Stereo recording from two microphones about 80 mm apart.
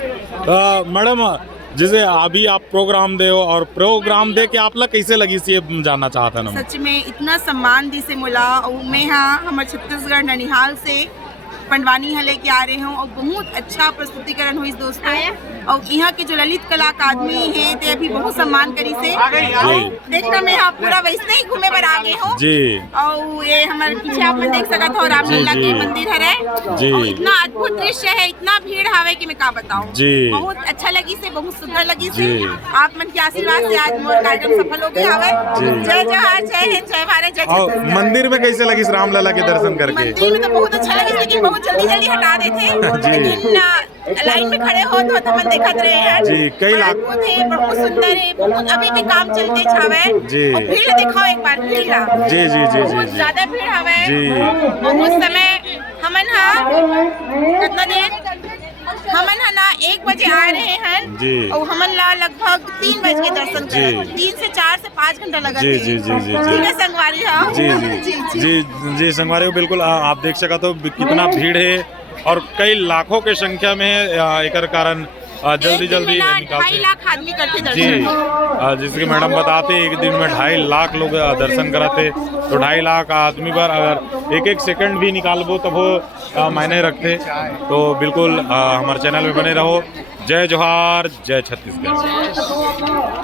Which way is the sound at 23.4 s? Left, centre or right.
Right.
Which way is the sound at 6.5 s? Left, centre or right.
Right.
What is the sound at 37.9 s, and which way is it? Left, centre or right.
A man's voice, right.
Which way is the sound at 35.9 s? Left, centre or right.
Right.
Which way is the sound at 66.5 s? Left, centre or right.
Right.